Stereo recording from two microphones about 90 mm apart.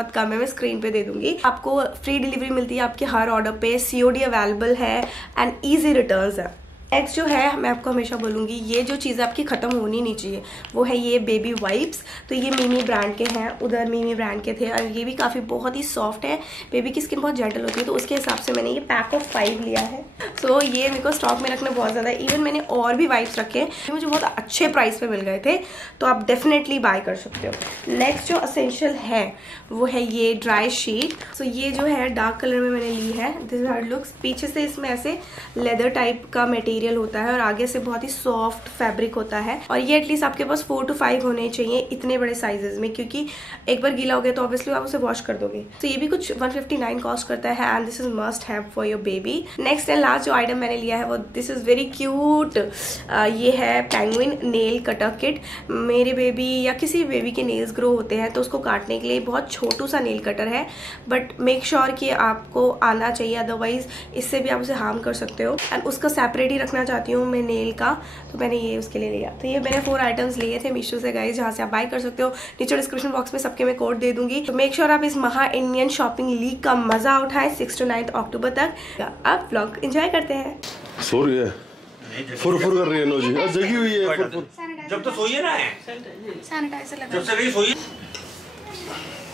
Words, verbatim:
का मैं स्क्रीन पे दे दूंगी। आपको फ्री डिलीवरी मिलती है आपके हर ऑर्डर पे, सीओडी अवेलेबल है एंड इजी रिटर्न्स है। नेक्स्ट जो है मैं आपको हमेशा बोलूँगी, ये जो चीज़ आपकी ख़त्म होनी नहीं चाहिए वो है ये बेबी वाइप्स। तो ये मिमी ब्रांड के हैं, उधर मिमी ब्रांड के थे और ये भी काफ़ी बहुत ही सॉफ्ट है। बेबी की स्किन बहुत जेंटल होती है तो उसके हिसाब से मैंने ये पैक ऑफ फाइव लिया है। सो so, ये मेरे को स्टॉक में रखना बहुत ज़्यादा है। इवन मैंने और भी वाइप्स रखे हैं, मुझे बहुत अच्छे प्राइस पे मिल गए थे, तो आप डेफिनेटली बाय कर सकते हो। नेक्स्ट जो असेंशियल है वो है ये ड्राई शीट। सो so, ये जो है डार्क कलर में मैंने ली है। दिस हार्ड लुक्स, पीछे से इसमें ऐसे लेदर टाइप का मटेरियल होता है और आगे से बहुत ही सॉफ्ट फैब्रिक होता है। और ये एटलीस्ट आपके पास फोर टू फाइव होने चाहिए इतने बड़े साइजेस में, क्योंकि एक बार गीला हो गया तो ऑब्वियसली आप उसे वॉश कर दोगे। तो ये भी कुछ वन फिफ्टी नाइन कॉस्ट करता है and this is must have for your baby. Next and last जो आइटम मैंने लिया है वो दिस इज वेरी क्यूट। ये है पेंगुइन नेल कटर किट। मेरे बेबी या किसी बेबी के नेल्स ग्रो होते हैं तो उसको काटने के लिए बहुत छोटू सा नेल कटर है, बट मेक श्योर कि आपको आना चाहिए, अदरवाइज इससे भी आप उसे हार्म कर सकते हो। एंड उसका सेपरेट ही रखना चाहती हूँ मैं नेल का, तो मैंने ये उसके लिए लिया। तो ये मैंने फोर आइटम्स लिए थे मीशो से गाइस, जहाँ से आप बाय कर सकते हो। नीचे डिस्क्रिप्शन बॉक्स में सबके मैं कोड दे दूंगी। तो मेक श्योर आप इस महा इंडियन शॉपिंग लीग का मजा उठाए सिक्स टू नाइन्थ अक्टूबर तक। आप व्लॉग एंजॉय करते हैं। सो रही है, फुर फुर कर रही है नोजी, जगी हुई है फुर फुर। जब तो सोइए ना है सैनिटाइजर लगा, जब से नहीं सोइए।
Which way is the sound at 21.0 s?
10° left (ahead or behind).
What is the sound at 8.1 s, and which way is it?
A woman's voice, 20° left (ahead or behind).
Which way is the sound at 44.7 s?
Centre (ahead or behind).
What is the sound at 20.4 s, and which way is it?
A woman's voice, 20° left (ahead or behind).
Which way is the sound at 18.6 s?
15° left (ahead or behind).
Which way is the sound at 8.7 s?
5° left (ahead or behind).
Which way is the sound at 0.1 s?
5° left (ahead or behind).